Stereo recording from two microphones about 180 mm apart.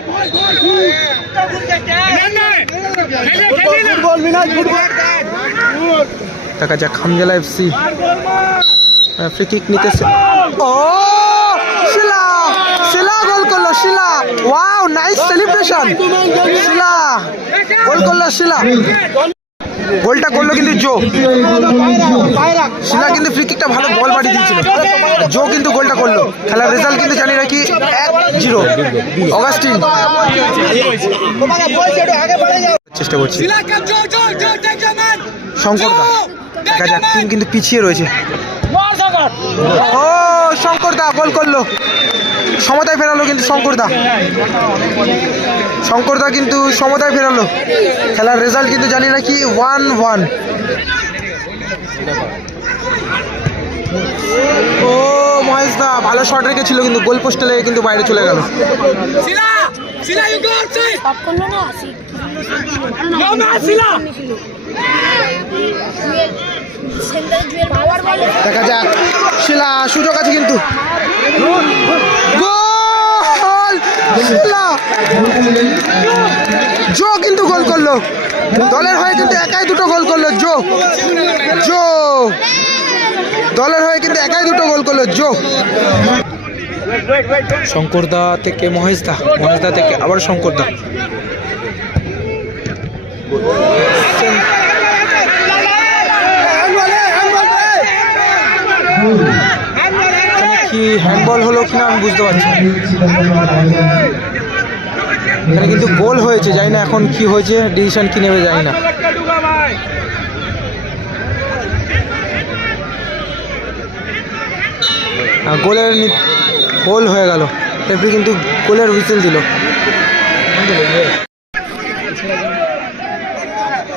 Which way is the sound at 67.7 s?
45° right (ahead or behind).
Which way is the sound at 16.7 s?
20° left (ahead or behind).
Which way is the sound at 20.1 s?
15° left (ahead or behind).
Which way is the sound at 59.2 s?
80° left.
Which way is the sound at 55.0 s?
10° left (ahead or behind).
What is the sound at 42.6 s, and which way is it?
Speech, 20° left (ahead or behind).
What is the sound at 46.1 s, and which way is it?
Speech, 20° left (ahead or behind).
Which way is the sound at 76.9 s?
20° left (ahead or behind).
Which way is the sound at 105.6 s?
25° left (ahead or behind).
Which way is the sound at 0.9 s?
65° left (ahead or behind).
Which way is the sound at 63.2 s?
40° left (ahead or behind).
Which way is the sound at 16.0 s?
30° right (ahead or behind).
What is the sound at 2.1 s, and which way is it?
Speech, 50° left (ahead or behind).